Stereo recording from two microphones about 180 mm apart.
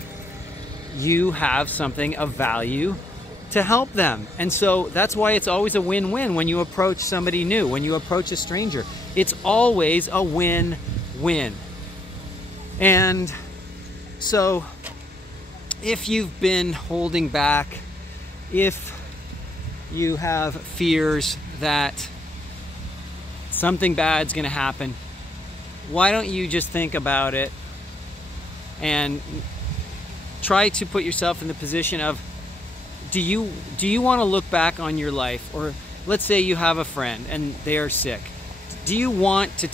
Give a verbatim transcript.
you have something of value to help them. And so that's why it's always a win-win when you approach somebody new, when you approach a stranger. It's always a win-win. And so if you've been holding back, if you have fears that something bad's gonna happen, why don't you just think about it and try to put yourself in the position of, do you do you want to look back on your life? Or let's say you have a friend and they are sick. Do you want to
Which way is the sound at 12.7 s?
15° left (ahead or behind).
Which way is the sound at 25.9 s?
5° left (ahead or behind).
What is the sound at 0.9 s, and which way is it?
Speech, 15° left (ahead or behind).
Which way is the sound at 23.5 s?
10° left (ahead or behind).